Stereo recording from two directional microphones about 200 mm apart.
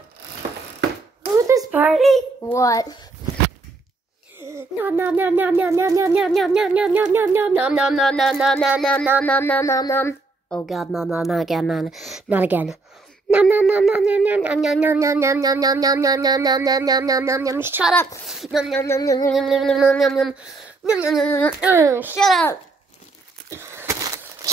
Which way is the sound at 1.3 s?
15° right (ahead or behind).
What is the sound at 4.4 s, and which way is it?
Speech, 10° right (ahead or behind).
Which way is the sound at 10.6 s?
Centre (ahead or behind).